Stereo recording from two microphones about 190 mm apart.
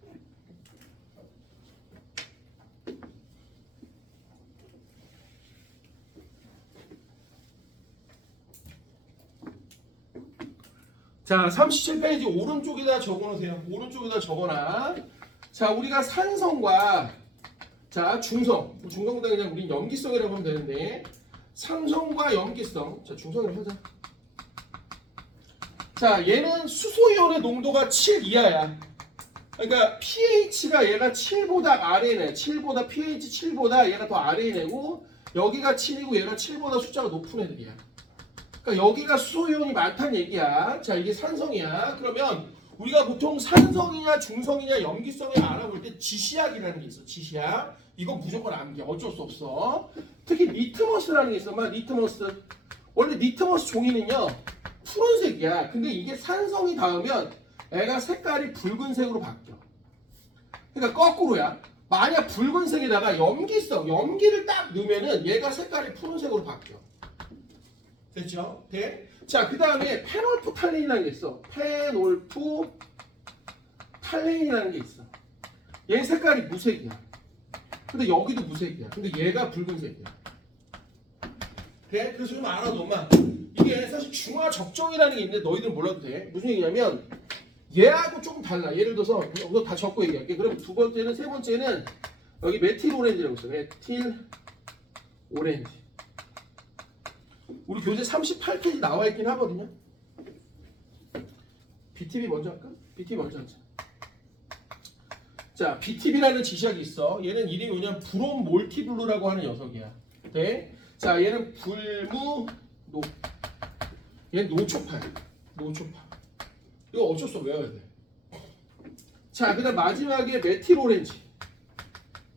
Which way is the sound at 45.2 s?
35° right (ahead or behind).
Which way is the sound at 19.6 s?
25° right (ahead or behind).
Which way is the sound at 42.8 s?
35° right (ahead or behind).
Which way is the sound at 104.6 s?
10° right (ahead or behind).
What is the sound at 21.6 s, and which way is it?
Speech, 25° right (ahead or behind).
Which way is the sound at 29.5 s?
30° right (ahead or behind).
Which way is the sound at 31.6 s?
20° right (ahead or behind).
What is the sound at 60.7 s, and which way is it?
A child's voice, 20° right (ahead or behind).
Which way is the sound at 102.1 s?
20° right (ahead or behind).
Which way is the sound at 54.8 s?
30° right (ahead or behind).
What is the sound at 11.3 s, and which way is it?
Speech, 15° right (ahead or behind).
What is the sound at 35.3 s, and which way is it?
Speech, 20° right (ahead or behind).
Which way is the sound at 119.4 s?
20° right (ahead or behind).